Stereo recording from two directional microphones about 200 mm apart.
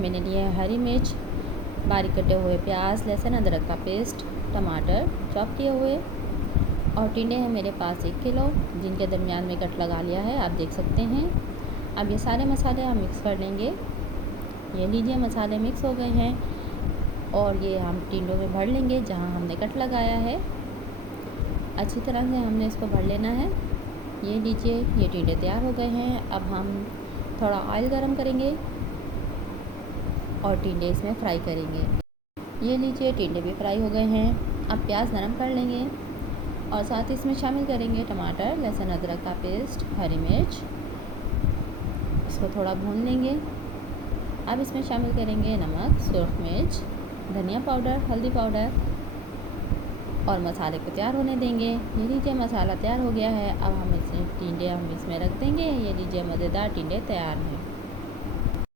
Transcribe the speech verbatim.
मैंने लिया है हरी मिर्च, बारीक कटे हुए प्याज, लहसुन अदरक का पेस्ट, टमाटर चॉप किए हुए और टिंडे हैं मेरे पास एक किलो, जिनके दरमियान में कट लगा लिया है, आप देख सकते हैं। अब ये सारे मसाले हम मिक्स कर लेंगे। ये लीजिए मसाले मिक्स हो गए हैं और ये हम टिंडों में भर लेंगे जहाँ हमने कट लगाया है। अच्छी तरह से हमने इसको भर लेना है। ये लीजिए ये टिंडे तैयार हो गए हैं। अब हम थोड़ा ऑयल गरम करेंगे और टिंडे इसमें फ्राई करेंगे। ये लीजिए टिंडे भी फ्राई हो गए हैं। अब प्याज नरम कर लेंगे और साथ ही इसमें शामिल करेंगे टमाटर, लहसुन अदरक का पेस्ट, हरी मिर्च। इसको थोड़ा भून लेंगे। अब इसमें शामिल करेंगे नमक, सुर्ख मिर्च, धनिया पाउडर, हल्दी पाउडर और मसाले को तैयार होने देंगे। ये लीजिए मसाला तैयार हो गया है। अब हम इसमें टिंडे हम इसमें रख देंगे। ये लीजिए मज़ेदार टिंडे तैयार हैं।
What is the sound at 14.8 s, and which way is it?
Speech, 30° right (ahead or behind).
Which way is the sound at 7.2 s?
30° right (ahead or behind).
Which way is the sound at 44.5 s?
30° right (ahead or behind).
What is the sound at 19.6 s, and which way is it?
Speech, 30° right (ahead or behind).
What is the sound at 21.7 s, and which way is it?
Speech, 30° right (ahead or behind).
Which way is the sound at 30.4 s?
25° right (ahead or behind).